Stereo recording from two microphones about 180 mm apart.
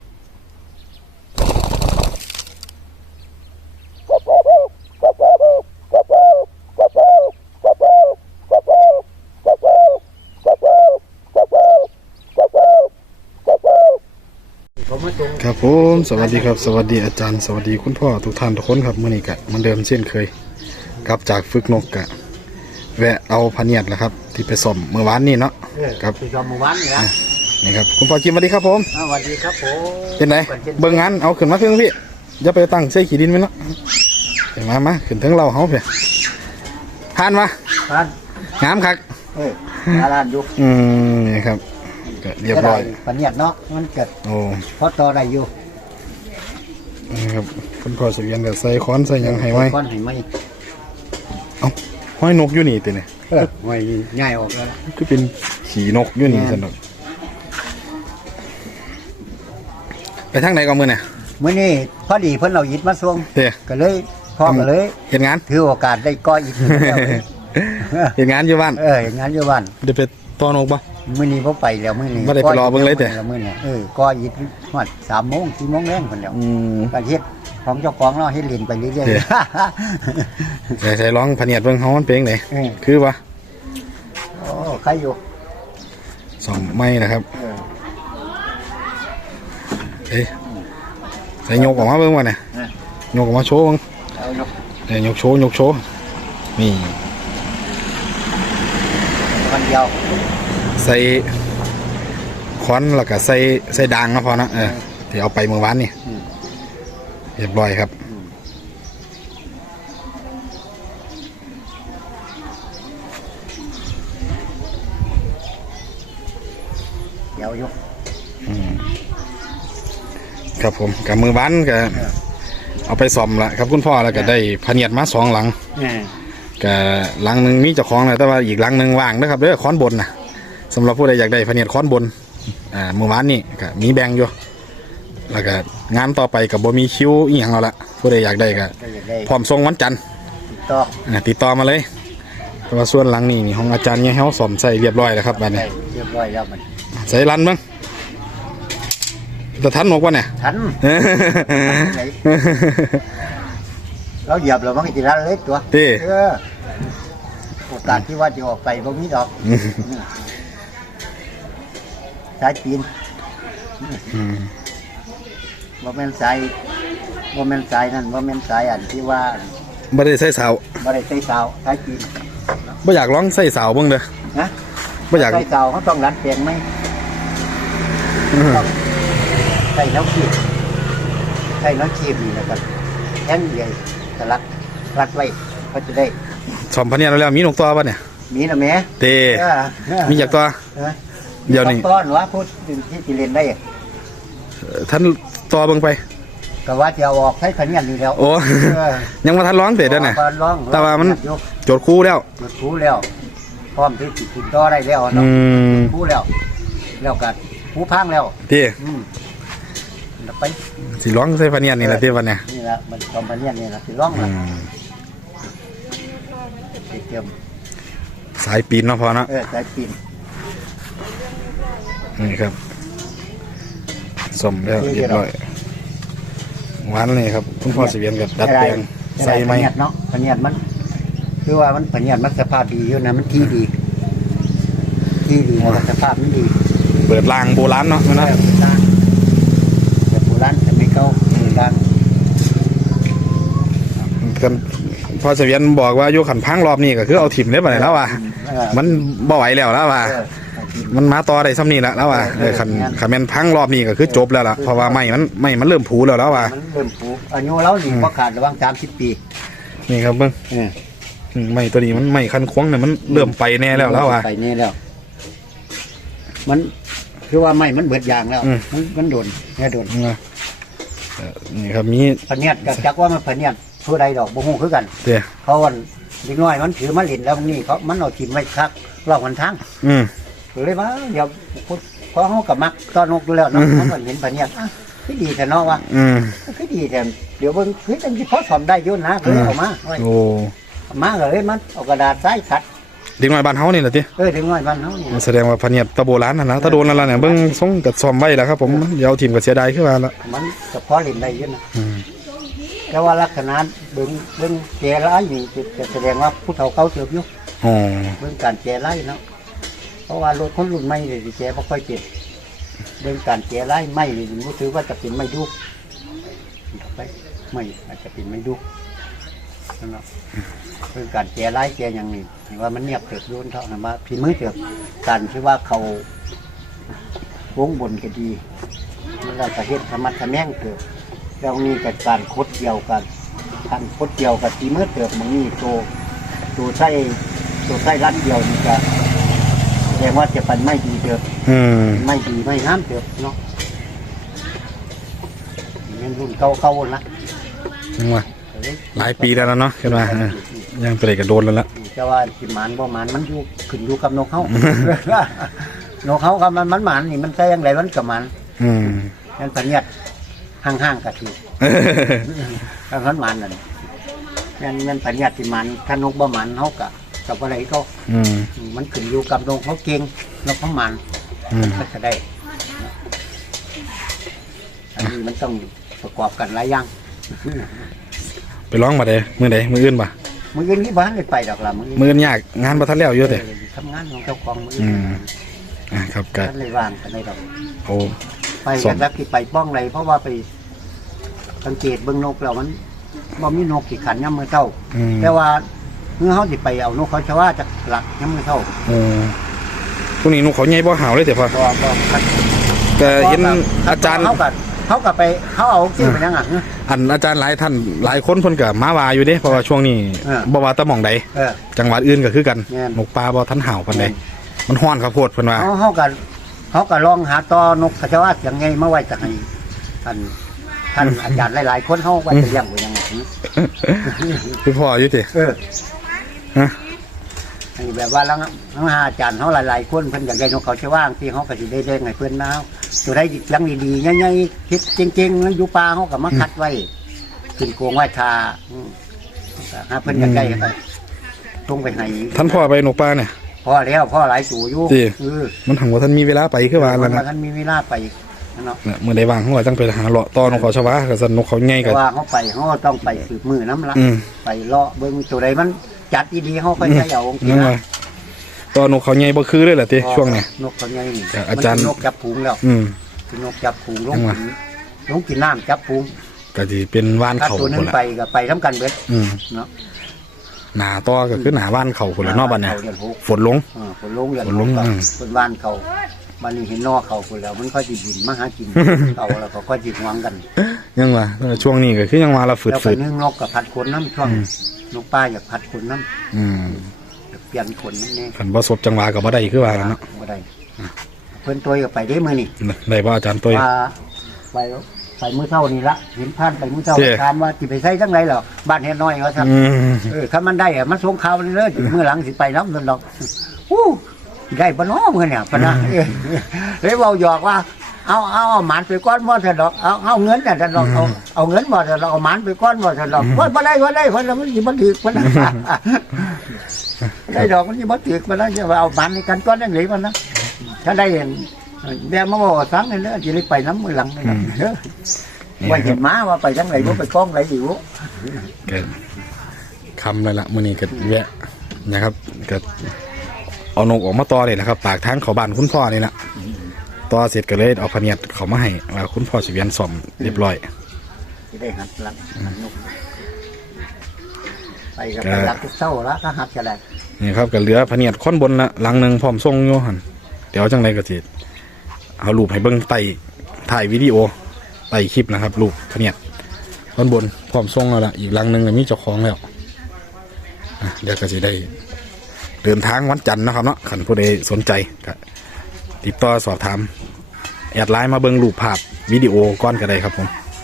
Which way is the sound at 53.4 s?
60° left (ahead or behind).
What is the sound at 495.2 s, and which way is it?
Speech, 5° left (ahead or behind).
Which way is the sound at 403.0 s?
5° left (ahead or behind).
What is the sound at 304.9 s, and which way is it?
A man's voice, 5° right (ahead or behind).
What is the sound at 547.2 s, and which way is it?
A man's voice, 5° left (ahead or behind).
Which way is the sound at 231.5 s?
60° left (ahead or behind).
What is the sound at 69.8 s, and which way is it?
Speech, 35° left (ahead or behind).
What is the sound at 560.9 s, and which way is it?
A man's voice, 20° left (ahead or behind).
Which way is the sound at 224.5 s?
10° left (ahead or behind).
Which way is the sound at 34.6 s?
10° left (ahead or behind).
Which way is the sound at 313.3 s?
Centre (ahead or behind).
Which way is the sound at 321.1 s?
Centre (ahead or behind).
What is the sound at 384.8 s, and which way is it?
A man's voice, 5° left (ahead or behind).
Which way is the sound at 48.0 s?
15° left (ahead or behind).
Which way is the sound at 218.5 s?
10° left (ahead or behind).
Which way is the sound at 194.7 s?
5° left (ahead or behind).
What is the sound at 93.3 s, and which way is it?
Speech, 5° left (ahead or behind).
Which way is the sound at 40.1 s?
Centre (ahead or behind).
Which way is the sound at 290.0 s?
15° left (ahead or behind).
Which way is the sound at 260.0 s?
5° left (ahead or behind).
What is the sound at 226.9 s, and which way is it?
Speech, 10° left (ahead or behind).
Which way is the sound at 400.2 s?
5° left (ahead or behind).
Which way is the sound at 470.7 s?
15° left (ahead or behind).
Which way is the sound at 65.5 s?
5° right (ahead or behind).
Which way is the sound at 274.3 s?
5° left (ahead or behind).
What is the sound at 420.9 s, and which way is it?
Speech, 5° left (ahead or behind).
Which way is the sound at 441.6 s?
Centre (ahead or behind).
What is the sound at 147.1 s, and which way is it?
A man's voice, centre (ahead or behind).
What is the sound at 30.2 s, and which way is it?
Speech, 20° left (ahead or behind).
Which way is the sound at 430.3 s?
15° left (ahead or behind).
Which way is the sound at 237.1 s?
15° left (ahead or behind).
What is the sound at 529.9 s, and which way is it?
Speech, 20° left (ahead or behind).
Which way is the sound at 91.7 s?
5° left (ahead or behind).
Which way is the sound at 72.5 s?
20° left (ahead or behind).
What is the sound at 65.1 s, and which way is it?
A man's voice, 20° left (ahead or behind).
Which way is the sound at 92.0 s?
20° left (ahead or behind).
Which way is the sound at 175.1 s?
10° left (ahead or behind).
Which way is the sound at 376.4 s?
5° left (ahead or behind).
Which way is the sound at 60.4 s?
20° left (ahead or behind).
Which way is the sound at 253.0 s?
10° left (ahead or behind).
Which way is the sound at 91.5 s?
20° left (ahead or behind).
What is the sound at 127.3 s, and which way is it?
Speech, 20° left (ahead or behind).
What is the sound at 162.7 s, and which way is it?
A man's voice, centre (ahead or behind).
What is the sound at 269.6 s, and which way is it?
Speech, 60° left (ahead or behind).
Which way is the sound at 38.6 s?
20° left (ahead or behind).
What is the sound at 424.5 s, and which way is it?
Speech, 20° left (ahead or behind).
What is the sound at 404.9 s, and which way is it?
A man's voice, centre (ahead or behind).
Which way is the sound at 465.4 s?
5° left (ahead or behind).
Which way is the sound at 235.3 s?
65° left (ahead or behind).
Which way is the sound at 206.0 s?
20° left (ahead or behind).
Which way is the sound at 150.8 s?
15° left (ahead or behind).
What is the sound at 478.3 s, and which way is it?
Speech, 5° left (ahead or behind).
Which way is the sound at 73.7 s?
5° right (ahead or behind).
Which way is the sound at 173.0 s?
15° left (ahead or behind).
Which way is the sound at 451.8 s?
5° left (ahead or behind).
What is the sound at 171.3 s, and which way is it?
Speech, 10° right (ahead or behind).